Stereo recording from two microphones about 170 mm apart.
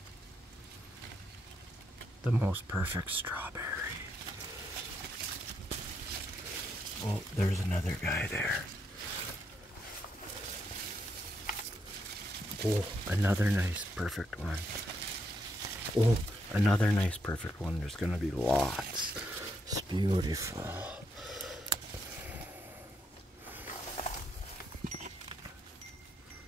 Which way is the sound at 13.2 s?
10° right (ahead or behind).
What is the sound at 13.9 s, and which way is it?
Speech, centre (ahead or behind).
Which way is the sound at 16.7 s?
5° left (ahead or behind).